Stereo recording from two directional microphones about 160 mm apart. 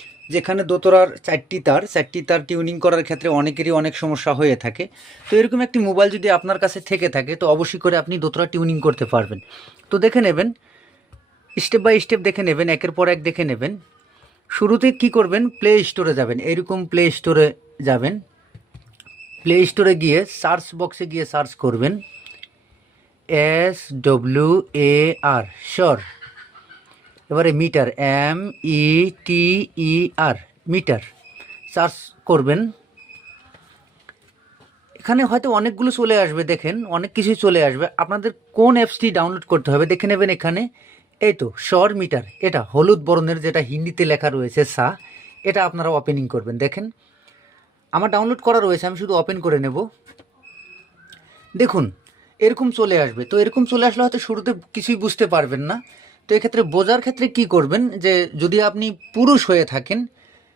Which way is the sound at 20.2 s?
15° right (ahead or behind).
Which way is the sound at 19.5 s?
15° right (ahead or behind).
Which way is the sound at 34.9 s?
20° right (ahead or behind).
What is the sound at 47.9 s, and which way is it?
Speech, 20° right (ahead or behind).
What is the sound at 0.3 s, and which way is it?
Speech, 10° right (ahead or behind).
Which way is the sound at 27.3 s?
10° right (ahead or behind).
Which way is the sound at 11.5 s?
5° right (ahead or behind).